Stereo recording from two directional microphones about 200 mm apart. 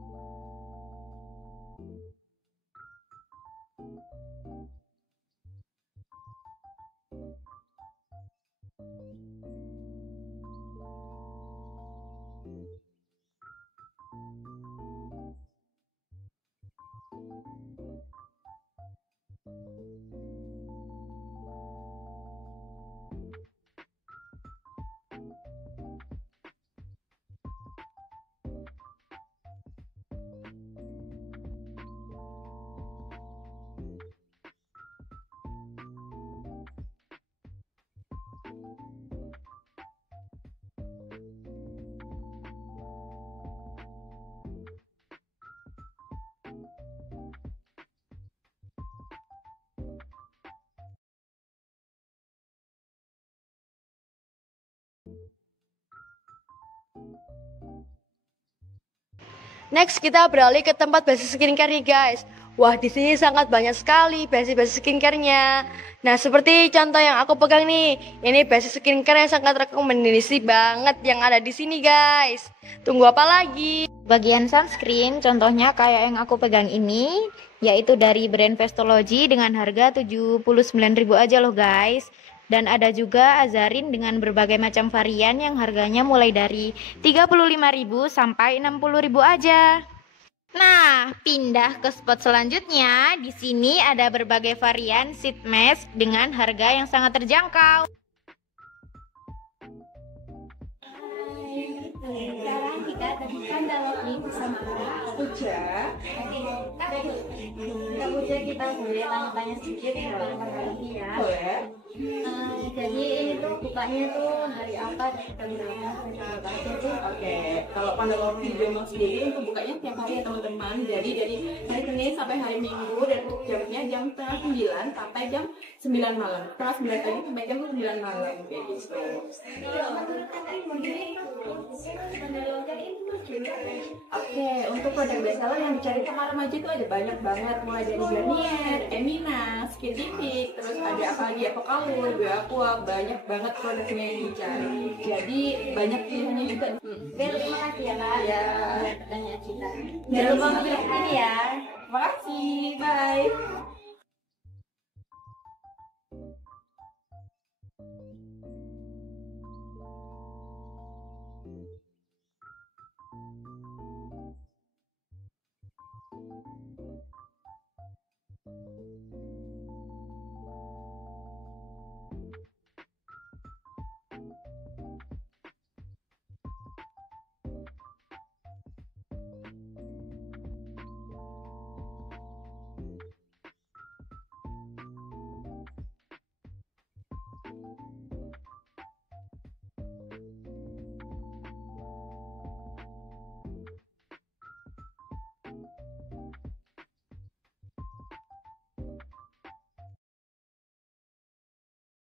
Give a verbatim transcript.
Next, kita beralih ke tempat basic skincare nih guys. Wah, di sini sangat banyak sekali basic-basic skincare-nya. Nah, seperti contoh yang aku pegang nih. Ini basic skincare yang sangat rekomendasi banget yang ada di sini guys. Tunggu apa lagi? Bagian sunscreen, contohnya kayak yang aku pegang ini, yaitu dari brand Vestology dengan harga tujuh puluh sembilan ribu aja loh guys. Dan ada juga Azarin dengan berbagai macam varian yang harganya mulai dari tiga puluh lima ribu sampai enam puluh ribu aja. Nah, pindah ke spot selanjutnya. Di sini ada berbagai varian sheet mask dengan harga yang sangat terjangkau. Sekarang kita temukan dalam ini bersama Kak Puja. Kak Puja, kita boleh tanya-tanya sedikit ya barangkali ya. Boleh. Uh, jadi ini tuh bukanya tuh hari apa dan berapa aja tuh? Oke, kalau Pandalogi Biomo sendiri untuk bukanya tiap hari ya teman-teman. Jadi dari hari Senin sampai hari Minggu dan untuk jamnya jam setengah sembilan sampai jam sembilan malam. Setengah sembilan pagi sampai jam sembilan malam kayak gitu. Oke, untuk produk bestseller yang dicari sama remaja itu ada banyak banget, mulai dari Garnier, Emina, Skin Tipik, terus ada apa lagi, Apocalor, Aqua, banyak banget produknya yang dicari. Jadi banyak pilihannya juga. Hmm. Oke, terima kasih ya Kak. Ya. Pertanyaan kita. Jangan lupa nge-like ini ya. Terima kasih. Bye.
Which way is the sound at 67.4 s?
5° left (ahead or behind).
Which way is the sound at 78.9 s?
45° left (ahead or behind).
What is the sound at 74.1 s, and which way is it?
A woman's voice, 30° left (ahead or behind).